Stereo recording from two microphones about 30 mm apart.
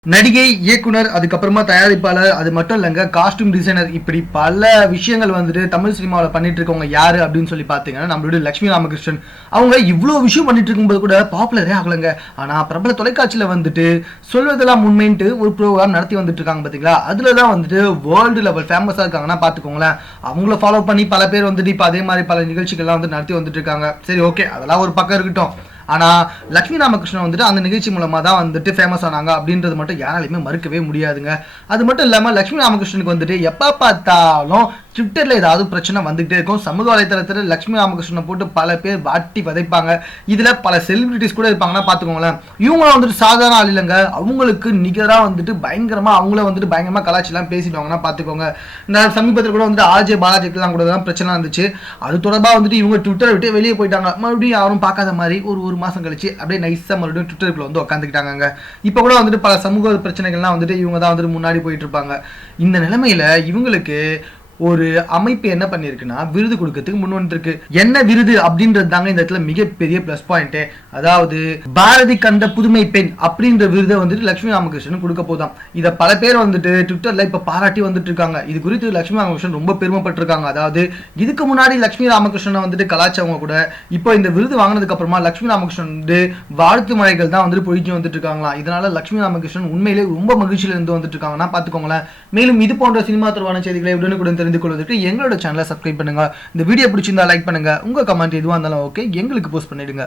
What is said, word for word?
நடிகை, இயக்குனர், அதுக்கப்புறமா தயாரிப்பாளர், அது மட்டும் இல்லைங்க காஸ்டியூம் டிசைனர், இப்படி பல விஷயங்கள் வந்துட்டு தமிழ் சினிமாவில் பண்ணிட்டு இருக்கவங்க யாரு அப்படின்னு சொல்லி பார்த்தீங்கன்னா நம்மளுடைய லட்சுமி ராமகிருஷ்ணன். அவங்க இவ்வளோ விஷயம் பண்ணிட்டு இருக்கும்போது கூட பாப்புலரே ஆகலைங்க. ஆனால் பிரபல தொலைக்காட்சியில் வந்துட்டு சொல்வதெல்லாம் உண்மைன்ட்டு ஒரு ப்ரோக்ராம் நடத்தி வந்துட்டு இருக்காங்க பார்த்தீங்களா. அதில் தான் வந்துட்டு வேர்ல்டு லெவல் ஃபேமஸாக இருக்காங்கன்னா பார்த்துக்கோங்களேன். அவங்கள ஃபாலோ பண்ணி பல பேர் வந்துட்டு இப்போ அதே மாதிரி பல நிகழ்ச்சிகள்லாம் வந்து நடத்தி வந்துட்டு இருக்காங்க. சரி, ஓகே, அதெல்லாம் ஒரு பக்கம் இருக்கட்டும். ஆனால் லட்சுமி ராமகிருஷ்ணன் வந்துட்டு அந்த நிகழ்ச்சி மூலமாக தான் வந்துட்டு ஃபேமஸ் ஆனாங்க அப்படின்றது மட்டும் யாராலையுமே மறுக்கவே முடியாதுங்க. அது மட்டும் இல்லாமல் லட்சுமி ராமகிருஷ்ணனுக்கு வந்துட்டு எப்போ பார்த்தாலும் ட்விட்டரில் ஏதாவது பிரச்சனை வந்துகிட்டே இருக்கும். சமூக வலைத்தளத்தில் லட்சுமி ராமகிருஷ்ணனை போட்டு பல பேர் வாட்டி வதைப்பாங்க. இதில் பல செலிபிரிட்டிஸ் கூட இருப்பாங்கன்னா பார்த்துக்கோங்களேன். இவங்களும் வந்துட்டு சாதாரண ஆள் இல்லைங்க. அவங்களுக்கு நிகராக வந்துட்டு பயங்கரமாக அவங்கள வந்துட்டு பயங்கரமாக கலாச்சிலாம் பேசிடுவாங்கன்னா பார்த்துக்கோங்க. இந்த சமீபத்தில் கூட வந்துட்டு ஆர்ஜே பாலாஜிக்கெல்லாம் கூட தான் பிரச்சனை இருந்துச்சு. அது தொடர்பாக வந்துட்டு இவங்க ட்விட்டரை விட்டு வெளியே போயிட்டாங்க. மறுபடியும் யாரும் பார்க்காத மாதிரி ஒரு ஒரு மாதம் கழிச்சு அப்படியே நைஸாக மறுபடியும் ட்விட்டருக்குள்ள வந்து உட்காந்துக்கிட்டாங்க. இப்போ கூட வந்துட்டு பல சமூக பிரச்சனைகள்லாம் வந்துட்டு இவங்க தான் வந்துட்டு முன்னாடி போயிட்டு இருப்பாங்க. இந்த நிலைமையில இவங்களுக்கு ஒரு அமைப்பு என்ன பண்ணிருக்குன்னா விருது கொடுக்கறதுக்கு முன் வந்திருக்கு. என்ன விருது அப்படின்றது தாங்க இந்த இடத்துல மிகப்பெரிய பிளஸ் பாயிண்ட். அதாவது பாரதி கண்ட புதுமை பெண் அப்படின்ற விருதை வந்துட்டு லட்சுமி ராமகிருஷ்ணன் கொடுக்க போதாம். இதை பல பேர் வந்துட்டு ட்விட்டர்ல இப்ப பாராட்டி வந்துட்டு இருக்காங்க. இது குறித்து லட்சுமி ராமகிருஷ்ணன் ரொம்ப பெருமைப்பட்டிருக்காங்க. அதாவது இதுக்கு முன்னாடி லட்சுமி ராமகிருஷ்ணனை வந்துட்டு கலாச்சவங்க கூட இப்போ இந்த விருது வாங்கினதுக்கு அப்புறமா லட்சுமி ராமகிருஷ்ணன் வந்து வாழ்த்து மழைகள் தான் வந்துட்டு பொழிச்சு வந்துட்டு இருக்காங்களா. இதனால லட்சுமி ராமகிருஷ்ணன் உண்மையிலே ரொம்ப மகிழ்ச்சியில இருந்து வந்துட்டு இருக்காங்கன்னா பாத்துக்கோங்களேன். மேலும் இது போன்ற சினிமா தொடர்பான செய்திகளை உடனுக்குடன் தெரிந்து கொள்வதற்கு எங்களோட சேனலை சப்ஸ்கிரைப் பண்ணுங்க. இந்த வீடியோ பிடிச்சிருந்தா லைக் பண்ணுங்க. உங்க கமெண்ட் எதுவாக இருந்தாலும் ஓகே, எங்களுக்கு போஸ்ட் பண்ணிடுங்க.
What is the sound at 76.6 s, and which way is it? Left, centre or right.
A man's voice, centre.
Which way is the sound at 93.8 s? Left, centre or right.
Centre.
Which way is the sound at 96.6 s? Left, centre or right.
Centre.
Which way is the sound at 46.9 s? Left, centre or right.
Centre.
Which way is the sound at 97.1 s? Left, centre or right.
Centre.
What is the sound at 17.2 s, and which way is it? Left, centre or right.
Speech, centre.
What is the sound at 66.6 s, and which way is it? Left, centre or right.
A man's voice, centre.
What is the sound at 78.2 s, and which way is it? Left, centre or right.
Speech, centre.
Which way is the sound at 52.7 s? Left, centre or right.
Centre.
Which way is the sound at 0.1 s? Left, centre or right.
Centre.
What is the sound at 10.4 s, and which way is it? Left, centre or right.
Speech, centre.